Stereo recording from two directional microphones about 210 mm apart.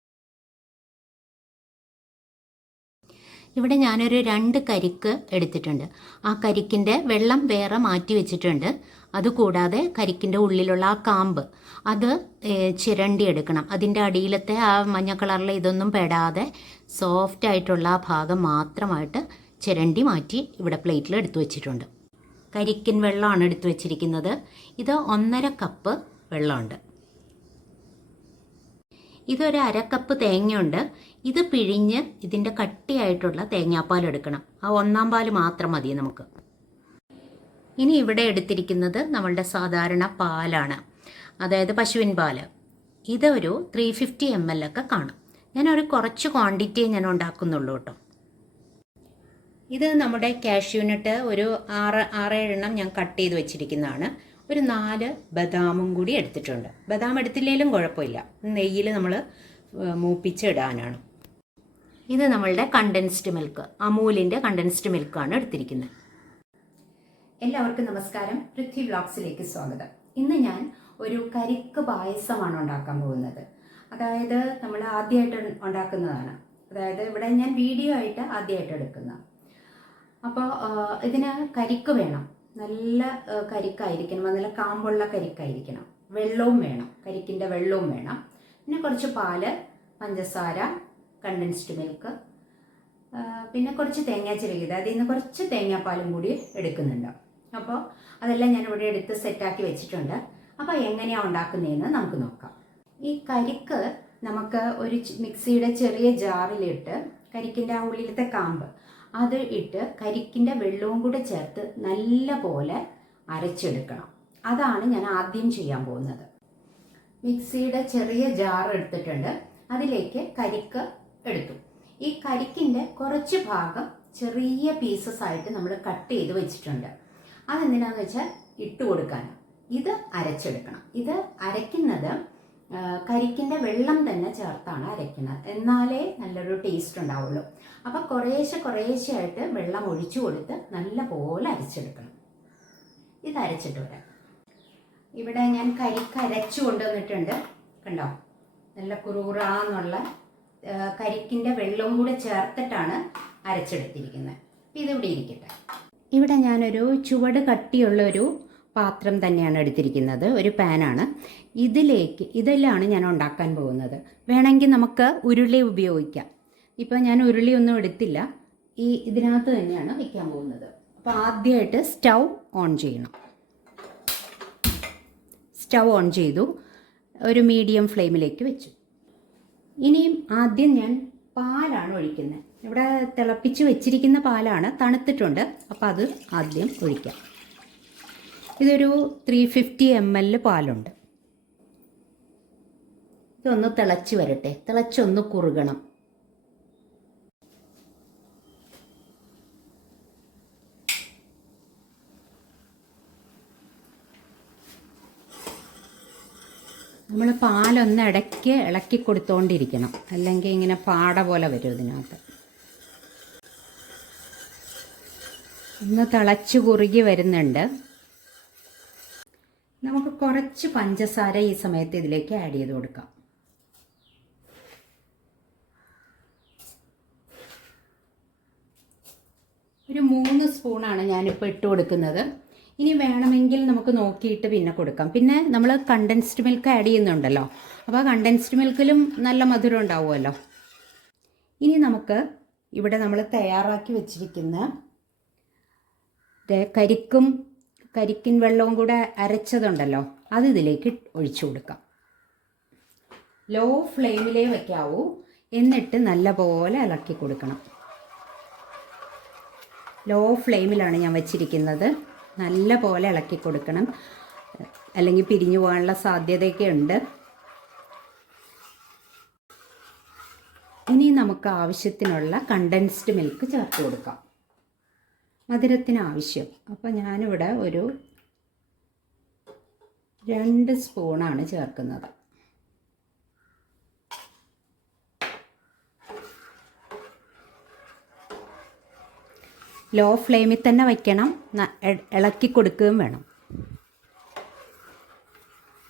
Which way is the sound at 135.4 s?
10° left (ahead or behind).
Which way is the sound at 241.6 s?
45° right (ahead or behind).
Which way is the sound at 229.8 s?
50° right (ahead or behind).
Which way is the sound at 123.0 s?
15° left (ahead or behind).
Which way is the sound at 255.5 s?
50° right (ahead or behind).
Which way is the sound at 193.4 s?
50° right (ahead or behind).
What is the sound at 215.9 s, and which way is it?
A woman's voice, 45° right (ahead or behind).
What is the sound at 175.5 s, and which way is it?
A woman's voice, 50° right (ahead or behind).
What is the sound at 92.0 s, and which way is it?
A woman's voice, 10° left (ahead or behind).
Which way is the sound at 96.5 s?
10° left (ahead or behind).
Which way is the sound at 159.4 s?
55° right (ahead or behind).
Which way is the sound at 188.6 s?
50° right (ahead or behind).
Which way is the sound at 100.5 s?
10° left (ahead or behind).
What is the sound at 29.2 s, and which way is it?
A woman's voice, centre (ahead or behind).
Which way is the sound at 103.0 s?
5° left (ahead or behind).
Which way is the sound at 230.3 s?
30° right (ahead or behind).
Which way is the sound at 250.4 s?
50° right (ahead or behind).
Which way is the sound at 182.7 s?
50° right (ahead or behind).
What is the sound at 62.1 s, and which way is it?
Speech, centre (ahead or behind).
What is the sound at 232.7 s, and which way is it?
A woman's voice, 55° right (ahead or behind).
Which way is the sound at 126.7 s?
15° left (ahead or behind).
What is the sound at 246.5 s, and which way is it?
A woman's voice, 50° right (ahead or behind).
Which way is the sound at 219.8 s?
50° right (ahead or behind).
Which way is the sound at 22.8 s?
Centre (ahead or behind).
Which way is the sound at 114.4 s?
5° left (ahead or behind).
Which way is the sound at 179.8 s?
50° right (ahead or behind).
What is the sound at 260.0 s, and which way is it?
A woman's voice, 50° right (ahead or behind).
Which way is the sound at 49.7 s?
Centre (ahead or behind).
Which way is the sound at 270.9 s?
50° right (ahead or behind).